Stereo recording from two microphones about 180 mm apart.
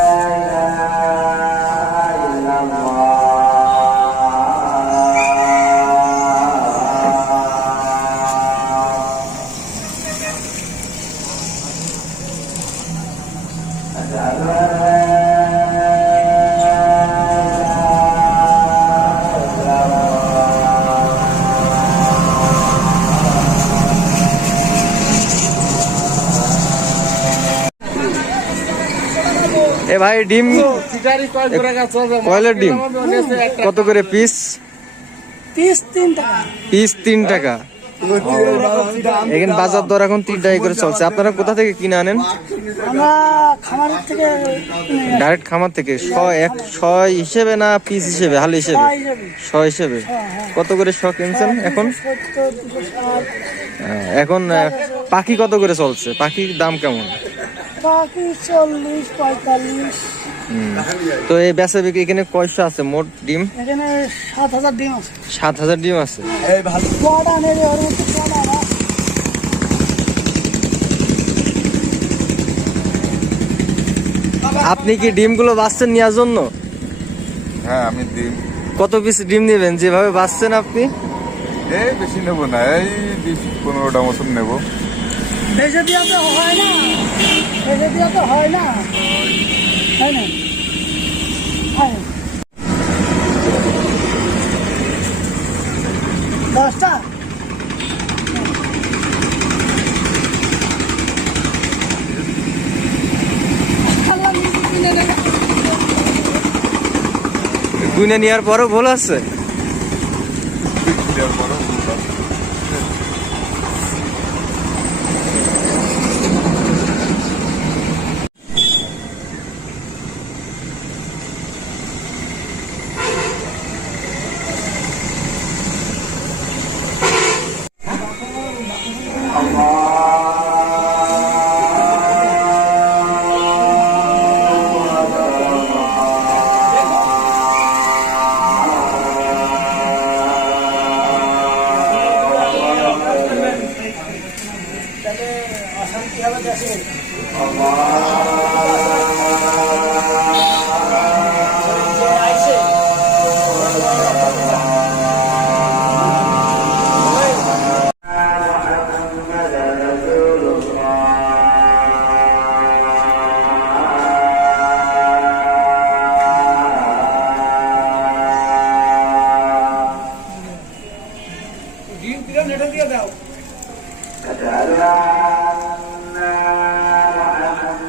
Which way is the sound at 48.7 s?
20° left (ahead or behind).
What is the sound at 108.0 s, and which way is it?
Speech, centre (ahead or behind).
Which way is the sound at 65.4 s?
5° left (ahead or behind).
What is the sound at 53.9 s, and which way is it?
A man's voice, 5° right (ahead or behind).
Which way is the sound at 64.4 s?
60° left (ahead or behind).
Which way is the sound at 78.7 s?
Centre (ahead or behind).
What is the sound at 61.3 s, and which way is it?
A man's voice, centre (ahead or behind).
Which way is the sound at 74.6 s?
Centre (ahead or behind).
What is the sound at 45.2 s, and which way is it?
A man's voice, 5° left (ahead or behind).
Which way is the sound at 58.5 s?
60° left (ahead or behind).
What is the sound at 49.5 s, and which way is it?
A man's voice, centre (ahead or behind).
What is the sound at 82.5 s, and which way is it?
Speech, centre (ahead or behind).